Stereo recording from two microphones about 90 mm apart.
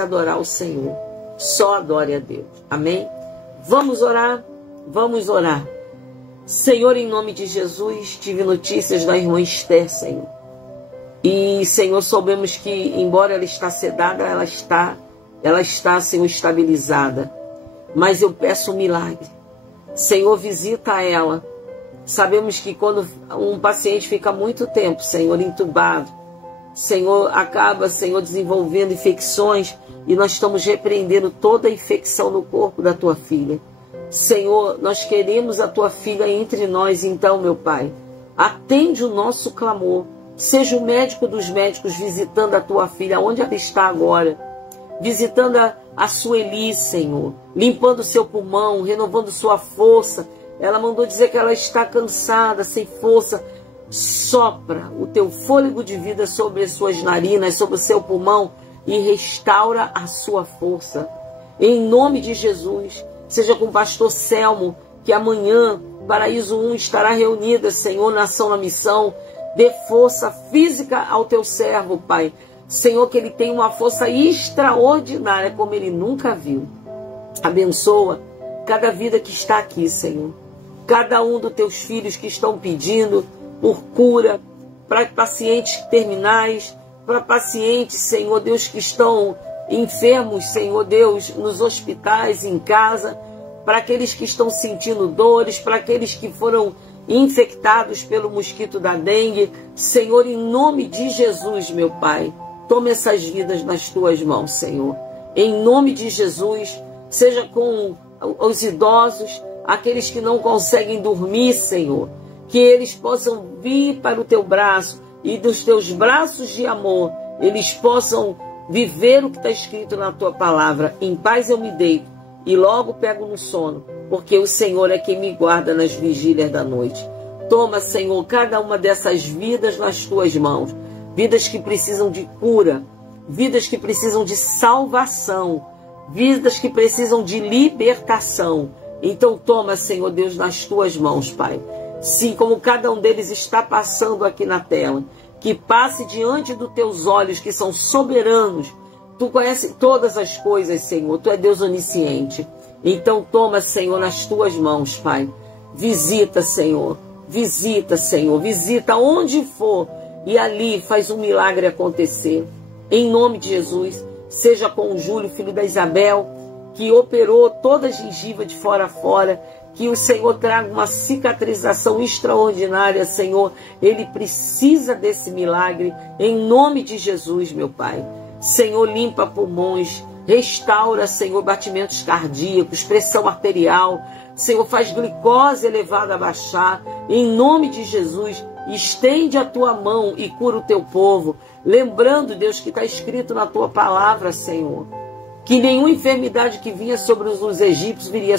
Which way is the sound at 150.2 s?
20° right (ahead or behind).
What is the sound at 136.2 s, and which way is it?
Speech, 20° right (ahead or behind).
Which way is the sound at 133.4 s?
20° right (ahead or behind).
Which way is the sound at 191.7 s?
20° right (ahead or behind).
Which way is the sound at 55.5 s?
20° right (ahead or behind).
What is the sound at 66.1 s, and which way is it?
A woman's voice, 20° right (ahead or behind).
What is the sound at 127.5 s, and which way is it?
Speech, 20° right (ahead or behind).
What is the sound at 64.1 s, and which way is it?
Speech, 20° right (ahead or behind).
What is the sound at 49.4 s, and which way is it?
Speech, 20° right (ahead or behind).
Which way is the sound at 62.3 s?
20° right (ahead or behind).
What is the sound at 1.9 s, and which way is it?
Speech, 25° right (ahead or behind).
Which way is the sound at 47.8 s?
60° right (ahead or behind).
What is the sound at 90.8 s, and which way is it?
Speech, 30° right (ahead or behind).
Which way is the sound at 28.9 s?
Centre (ahead or behind).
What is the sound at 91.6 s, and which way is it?
A man's voice, 20° right (ahead or behind).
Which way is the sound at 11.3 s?
20° right (ahead or behind).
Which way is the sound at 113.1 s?
20° right (ahead or behind).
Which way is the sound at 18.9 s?
20° right (ahead or behind).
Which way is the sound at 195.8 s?
20° right (ahead or behind).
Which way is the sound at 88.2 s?
30° right (ahead or behind).